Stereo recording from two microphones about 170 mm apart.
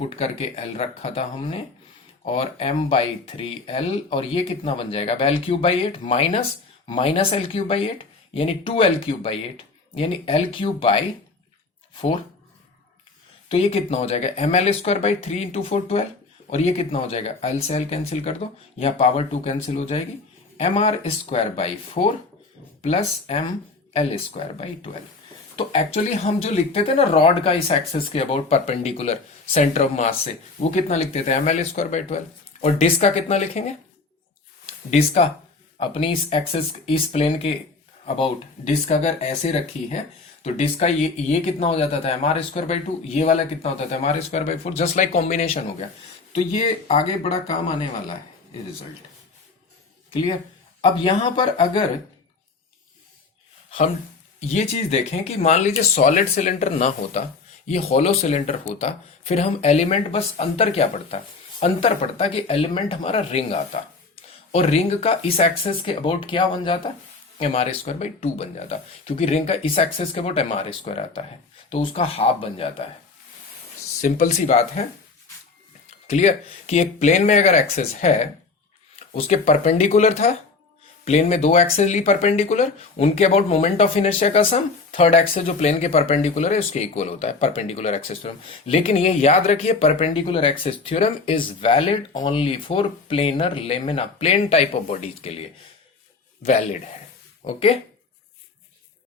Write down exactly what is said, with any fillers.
Put करके L रखा था हमने, और m बाई थ्री एल, और ये कितना बन जाएगा, अब L cube by eight minus minus L cube by eight यानी to L cube by eight यानी एल क्यूब बाई फोर। तो ये कितना हो जाएगा, M L square by three into four twelve, और ये कितना हो जाएगा, एल से एल कैंसिल कर दो, यहाँ पावर टू कैंसिल हो जाएगी, M R square by four plus M L square by twelve. तो एक्चुअली हम जो लिखते थे ना रॉड का इस एक्सिस के about perpendicular centre of mass से, वो कितना लिखते थे, M L square by twelve. और डिस्क का कितना लिखेंगे, डिस्क का अपनी इस एक्सिस इस प्लेन के अबाउट डिस्क अगर ऐसे रखी है तो डिस्क का ये ये कितना हो जाता था, M R square by two, ये वाला कितना होता था, M R square by four, just like combination हो गया। तो ये आगे बड़ा काम आने वाला है ये रिजल्ट, क्लियर। अब यहां पर अगर हम ये चीज देखें कि मान लीजिए सॉलिड सिलेंडर ना होता, ये हॉलो सिलेंडर होता, फिर हम एलिमेंट बस अंतर क्या पड़ता, अंतर पड़ता कि एलिमेंट हमारा रिंग आता, और रिंग का इस एक्सेस के अबाउट क्या बन जाता, M R square by two बन जाता, क्योंकि रिंग का इस एक्सेस के अबाउट एम आर स्क्वायर आता है तो उसका हाफ बन जाता है। सिंपल सी बात है, क्लियर, कि एक प्लेन में अगर एक्सेस है उसके परपेंडिकुलर था, प्लेन में दो एक्सेस ली परपेंडिकुलर, उनके अबाउट मोमेंट ऑफ इनर्शिया का सम थर्ड एक्सेस जो प्लेन के परपेंडिकुलर है उसके इक्वल होता है, परपेंडिकुलर एक्सेस थ्योरम। लेकिन ये याद रखिए perpendicular axes theorem is valid only for planar lamina, plane type of bodies के लिए वैलिड है, ओके okay?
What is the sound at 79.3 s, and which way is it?
Speech, 45° left (ahead or behind).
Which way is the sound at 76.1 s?
40° left (ahead or behind).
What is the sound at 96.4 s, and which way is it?
Speech, 40° left (ahead or behind).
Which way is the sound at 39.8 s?
45° left (ahead or behind).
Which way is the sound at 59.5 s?
40° left (ahead or behind).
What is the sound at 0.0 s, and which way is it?
Speech, 35° left (ahead or behind).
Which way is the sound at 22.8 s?
35° left (ahead or behind).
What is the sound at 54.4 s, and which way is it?
Speech, 40° left (ahead or behind).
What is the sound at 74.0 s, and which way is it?
Speech, 50° left (ahead or behind).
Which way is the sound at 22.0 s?
50° left (ahead or behind).